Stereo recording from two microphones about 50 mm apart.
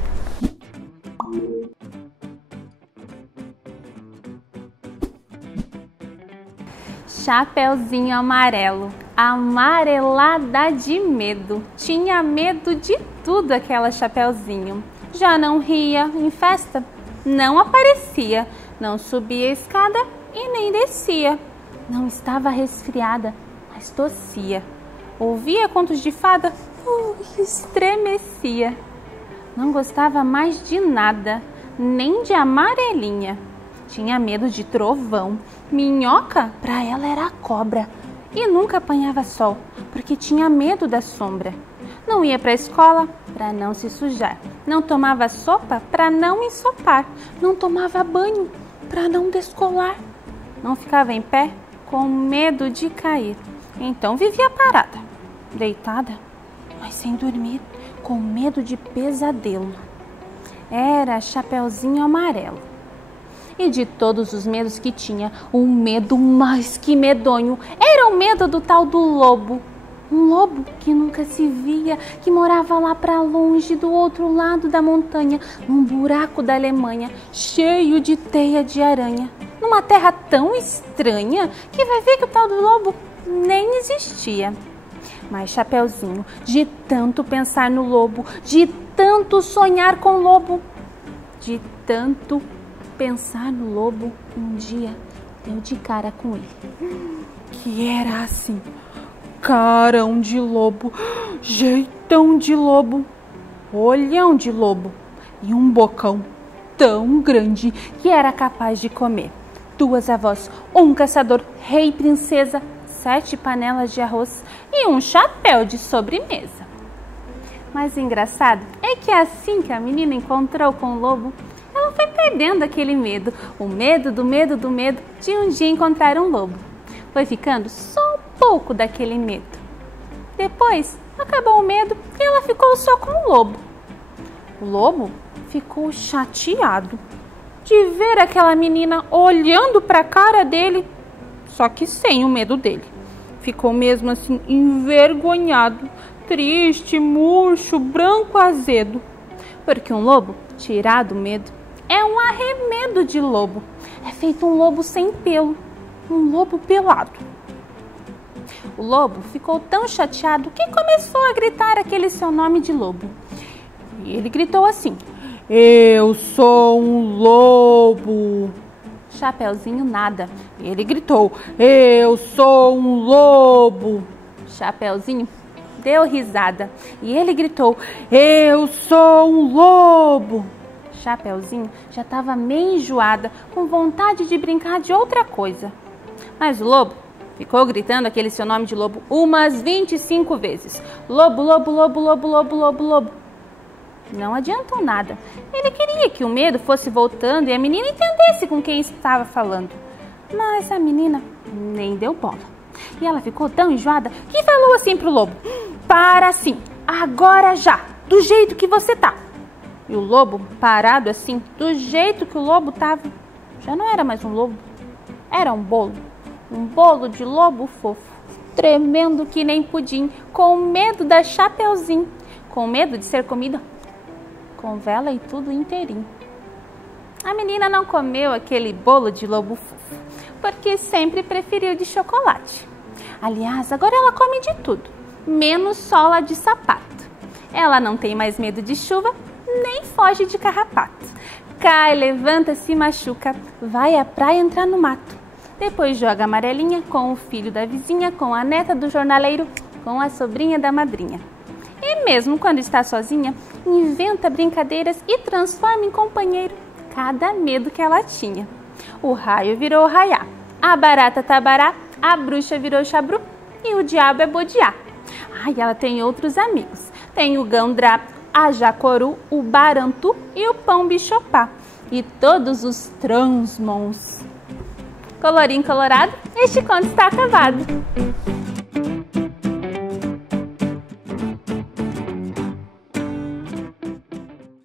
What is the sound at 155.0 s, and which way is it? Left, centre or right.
Speech, left.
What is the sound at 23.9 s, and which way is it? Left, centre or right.
A woman's voice, left.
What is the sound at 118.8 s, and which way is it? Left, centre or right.
A woman's voice, left.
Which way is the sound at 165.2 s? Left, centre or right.
Left.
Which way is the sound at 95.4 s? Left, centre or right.
Centre.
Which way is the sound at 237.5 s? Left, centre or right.
Left.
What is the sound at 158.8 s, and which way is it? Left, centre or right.
Speech, left.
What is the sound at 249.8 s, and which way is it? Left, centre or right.
A woman's voice, centre.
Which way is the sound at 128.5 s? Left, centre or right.
Left.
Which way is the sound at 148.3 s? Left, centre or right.
Left.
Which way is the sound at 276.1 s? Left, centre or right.
Centre.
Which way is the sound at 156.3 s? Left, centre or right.
Centre.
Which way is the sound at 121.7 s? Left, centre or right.
Left.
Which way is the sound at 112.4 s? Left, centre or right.
Left.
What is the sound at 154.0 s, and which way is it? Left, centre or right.
A woman's voice, centre.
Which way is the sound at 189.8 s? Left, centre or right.
Left.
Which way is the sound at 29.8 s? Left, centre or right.
Left.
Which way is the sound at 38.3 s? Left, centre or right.
Left.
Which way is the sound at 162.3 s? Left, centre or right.
Left.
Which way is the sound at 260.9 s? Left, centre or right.
Left.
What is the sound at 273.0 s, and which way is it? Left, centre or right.
A woman's voice, left.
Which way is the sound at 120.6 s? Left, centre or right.
Centre.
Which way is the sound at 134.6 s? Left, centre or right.
Left.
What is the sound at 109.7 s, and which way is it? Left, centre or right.
A woman's voice, centre.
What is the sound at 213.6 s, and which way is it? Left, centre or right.
A woman's voice, left.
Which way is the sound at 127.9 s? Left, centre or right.
Centre.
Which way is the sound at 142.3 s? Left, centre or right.
Left.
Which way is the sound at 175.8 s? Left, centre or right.
Left.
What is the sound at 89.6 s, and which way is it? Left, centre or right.
A woman's voice, left.